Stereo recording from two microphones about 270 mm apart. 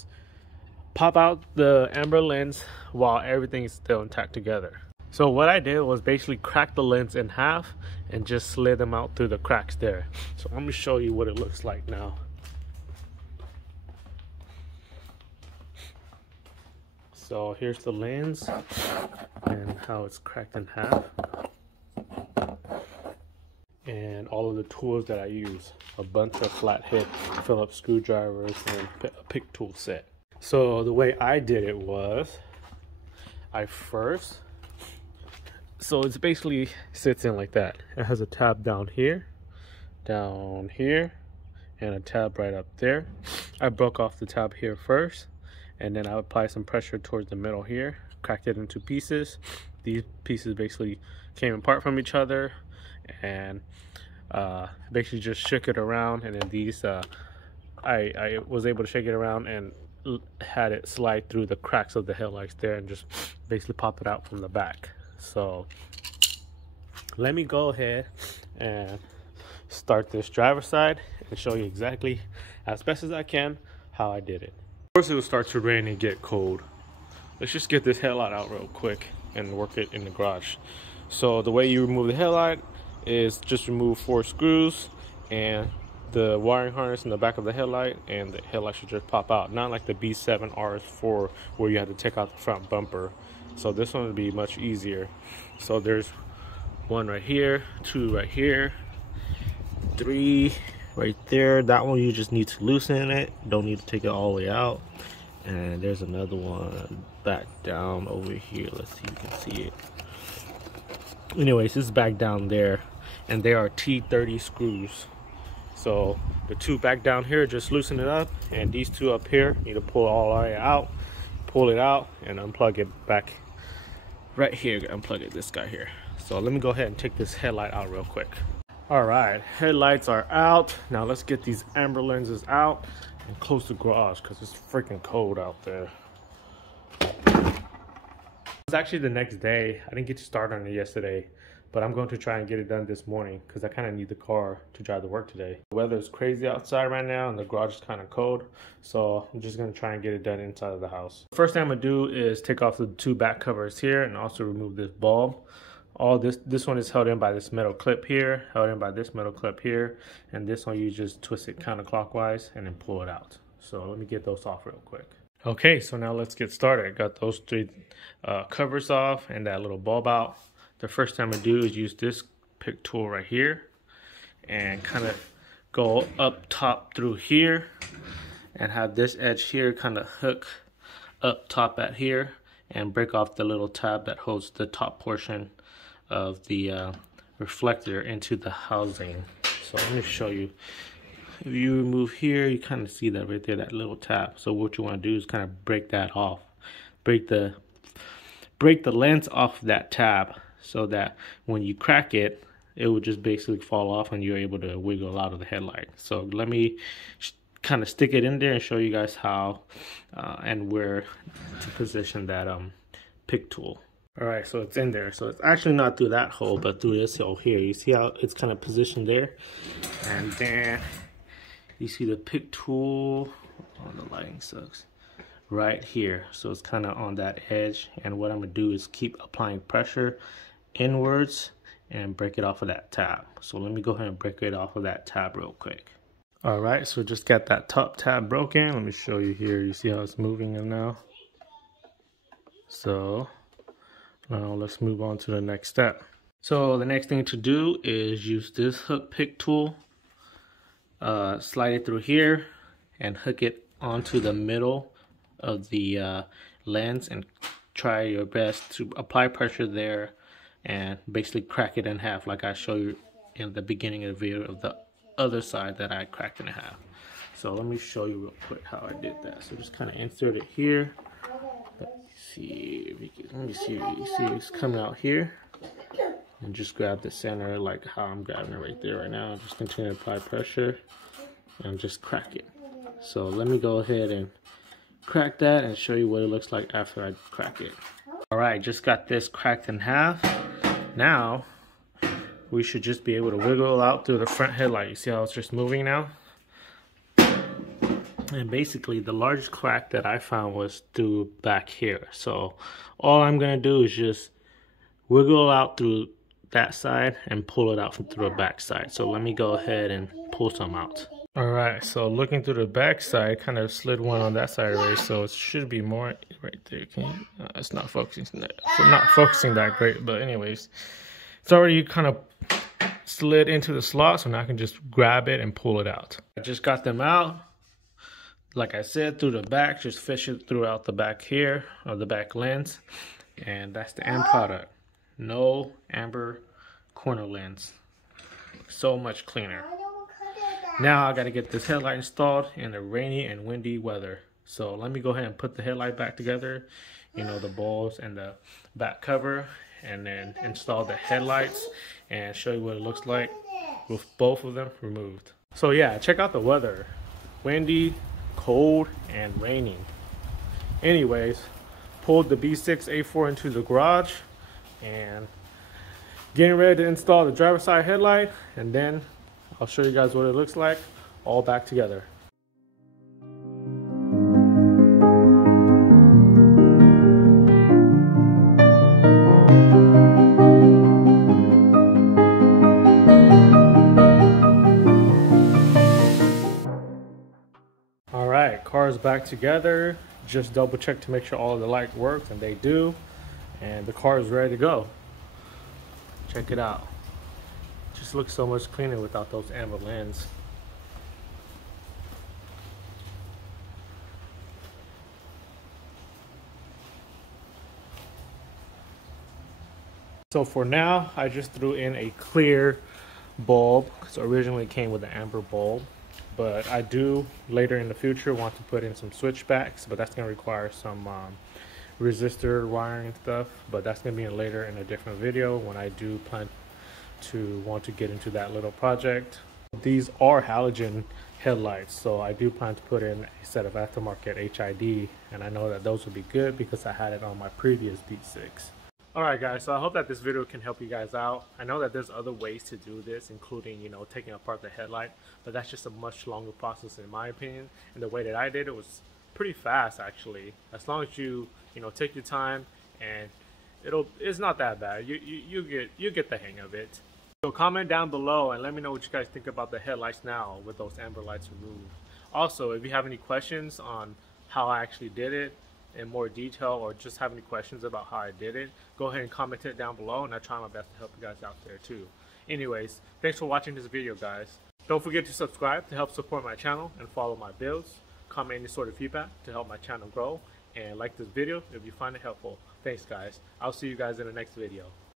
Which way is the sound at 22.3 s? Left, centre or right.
Centre.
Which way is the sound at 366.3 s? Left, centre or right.
Centre.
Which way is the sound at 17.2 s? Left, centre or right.
Centre.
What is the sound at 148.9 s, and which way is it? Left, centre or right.
Speech, centre.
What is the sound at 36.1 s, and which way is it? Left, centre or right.
Speech, centre.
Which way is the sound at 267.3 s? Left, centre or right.
Centre.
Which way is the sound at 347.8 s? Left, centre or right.
Centre.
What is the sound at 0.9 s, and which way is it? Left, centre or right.
Speech, centre.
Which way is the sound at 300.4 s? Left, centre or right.
Centre.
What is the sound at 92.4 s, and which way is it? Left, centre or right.
Speech, centre.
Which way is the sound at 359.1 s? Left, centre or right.
Centre.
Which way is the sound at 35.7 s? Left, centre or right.
Centre.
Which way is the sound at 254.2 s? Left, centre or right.
Centre.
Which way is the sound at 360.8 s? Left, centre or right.
Centre.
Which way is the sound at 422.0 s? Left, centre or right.
Centre.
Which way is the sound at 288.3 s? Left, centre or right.
Centre.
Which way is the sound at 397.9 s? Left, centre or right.
Centre.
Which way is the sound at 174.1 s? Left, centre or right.
Centre.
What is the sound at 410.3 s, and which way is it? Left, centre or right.
Speech, centre.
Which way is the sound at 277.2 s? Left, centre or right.
Centre.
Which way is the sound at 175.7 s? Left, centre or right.
Centre.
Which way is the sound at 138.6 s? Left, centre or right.
Centre.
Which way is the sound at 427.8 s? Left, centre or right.
Centre.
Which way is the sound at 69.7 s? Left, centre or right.
Centre.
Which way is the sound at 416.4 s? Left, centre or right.
Centre.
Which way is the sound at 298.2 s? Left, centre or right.
Centre.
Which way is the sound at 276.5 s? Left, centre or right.
Centre.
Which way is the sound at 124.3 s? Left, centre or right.
Centre.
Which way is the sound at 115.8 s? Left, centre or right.
Centre.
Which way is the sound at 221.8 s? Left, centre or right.
Centre.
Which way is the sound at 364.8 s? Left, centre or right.
Centre.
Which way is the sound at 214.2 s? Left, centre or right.
Centre.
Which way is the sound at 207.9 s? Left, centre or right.
Centre.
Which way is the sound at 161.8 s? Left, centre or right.
Centre.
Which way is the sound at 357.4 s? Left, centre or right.
Centre.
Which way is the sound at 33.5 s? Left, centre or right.
Centre.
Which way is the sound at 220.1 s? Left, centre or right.
Centre.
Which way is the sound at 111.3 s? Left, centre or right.
Centre.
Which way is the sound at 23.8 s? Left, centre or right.
Centre.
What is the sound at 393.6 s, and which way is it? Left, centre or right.
Speech, centre.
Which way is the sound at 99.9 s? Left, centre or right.
Centre.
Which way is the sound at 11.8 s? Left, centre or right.
Centre.